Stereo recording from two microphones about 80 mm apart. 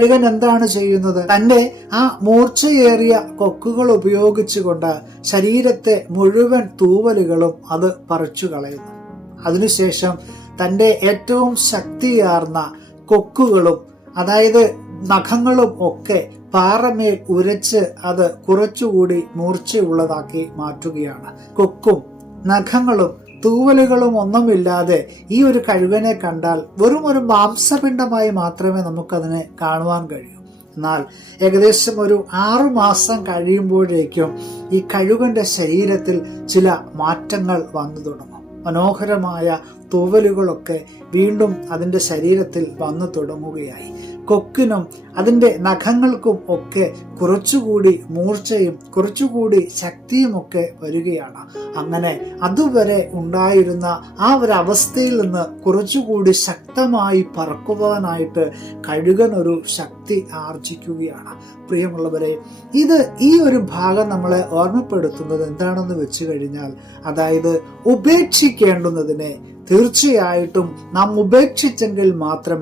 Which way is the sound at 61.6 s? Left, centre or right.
Right.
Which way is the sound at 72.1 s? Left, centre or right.
Right.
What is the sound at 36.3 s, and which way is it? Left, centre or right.
Speech, right.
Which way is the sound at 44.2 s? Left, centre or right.
Right.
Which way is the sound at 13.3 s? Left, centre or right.
Right.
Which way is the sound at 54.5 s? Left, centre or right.
Right.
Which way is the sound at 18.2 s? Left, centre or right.
Right.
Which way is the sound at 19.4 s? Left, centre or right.
Right.